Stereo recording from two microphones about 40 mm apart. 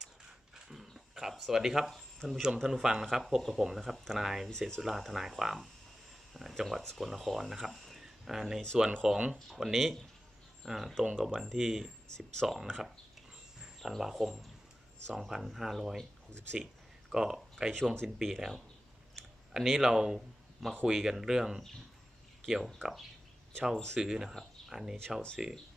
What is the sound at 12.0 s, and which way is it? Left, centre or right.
Speech, centre.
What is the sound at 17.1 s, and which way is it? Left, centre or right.
Speech, centre.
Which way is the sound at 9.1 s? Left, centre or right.
Right.